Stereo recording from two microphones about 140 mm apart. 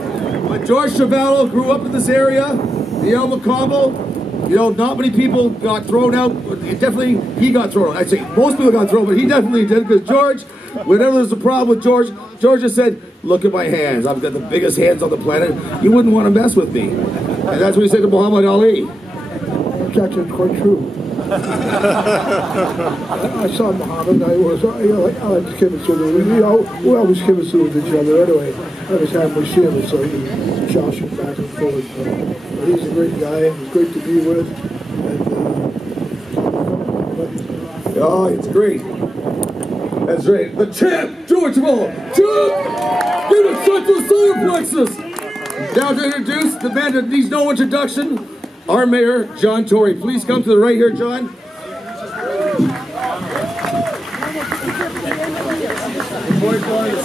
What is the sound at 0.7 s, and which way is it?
A man's voice, 5° right (ahead or behind).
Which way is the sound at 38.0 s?
Centre (ahead or behind).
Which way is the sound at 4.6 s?
10° right (ahead or behind).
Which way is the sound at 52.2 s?
Centre (ahead or behind).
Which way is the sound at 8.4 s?
10° right (ahead or behind).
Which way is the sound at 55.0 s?
Centre (ahead or behind).